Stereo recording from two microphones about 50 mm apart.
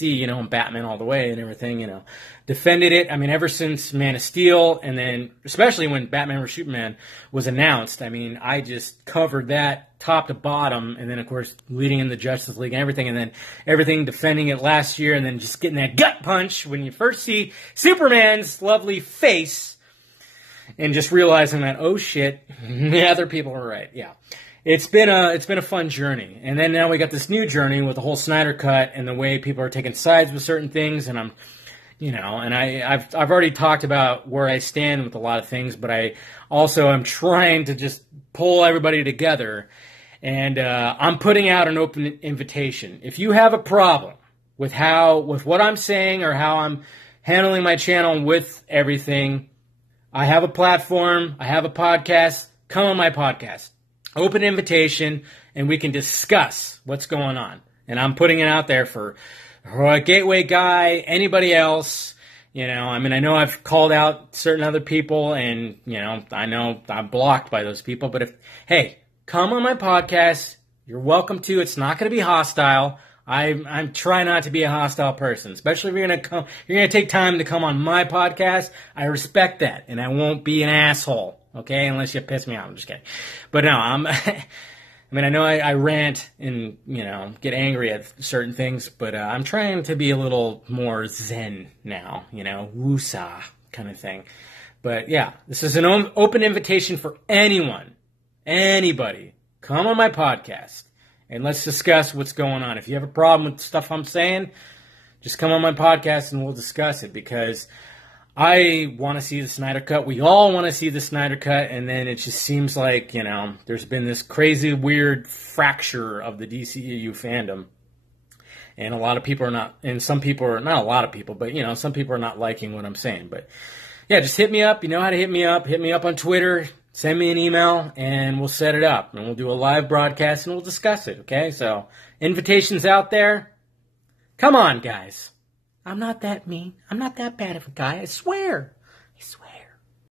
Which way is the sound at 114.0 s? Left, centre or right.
Right.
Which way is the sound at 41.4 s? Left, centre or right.
Right.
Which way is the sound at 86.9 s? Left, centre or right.
Right.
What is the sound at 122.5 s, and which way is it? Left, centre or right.
Speech, right.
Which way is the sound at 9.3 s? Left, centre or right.
Right.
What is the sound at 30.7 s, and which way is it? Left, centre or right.
A man's voice, right.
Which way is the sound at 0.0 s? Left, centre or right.
Right.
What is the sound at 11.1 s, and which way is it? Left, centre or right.
Speech, right.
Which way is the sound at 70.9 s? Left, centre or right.
Right.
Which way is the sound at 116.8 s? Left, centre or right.
Right.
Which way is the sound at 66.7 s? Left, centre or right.
Right.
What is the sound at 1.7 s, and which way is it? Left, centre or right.
Speech, right.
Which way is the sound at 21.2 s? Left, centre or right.
Right.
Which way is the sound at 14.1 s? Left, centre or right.
Right.